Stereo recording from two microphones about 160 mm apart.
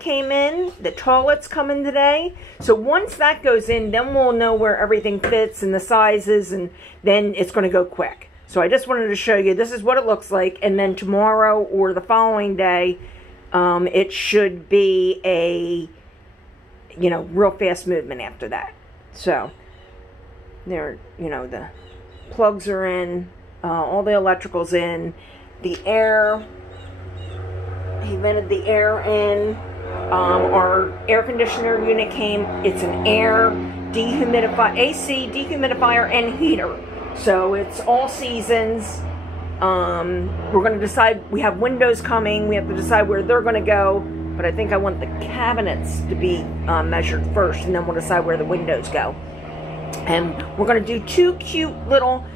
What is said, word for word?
came in. The toilets come in today. So once that goes in, then we'll know where everything fits and the sizes, and then it's going to go quick. So I just wanted to show you, this is what it looks like, and then tomorrow or the following day, um, it should be a, you know, real fast movement after that. So, there, you know, the plugs are in, uh, all the electrical's in, the air, he vented the air in, um, our air conditioner unit came, it's an air dehumidifier, A C dehumidifier and heater. So it's all seasons. Um, we're going to decide, we have windows coming, we have to decide where they're going to go, but I think I want the cabinets to be uh, measured first, and then we'll decide where the windows go. And we're going to do two cute little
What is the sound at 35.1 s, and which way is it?
A woman's voice, 10° left (ahead or behind).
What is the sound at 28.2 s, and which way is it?
Speech, 30° left (ahead or behind).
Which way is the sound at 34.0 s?
10° left (ahead or behind).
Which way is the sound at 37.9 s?
Centre (ahead or behind).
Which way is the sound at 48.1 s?
10° left (ahead or behind).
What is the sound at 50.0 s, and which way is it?
A woman's voice, 10° left (ahead or behind).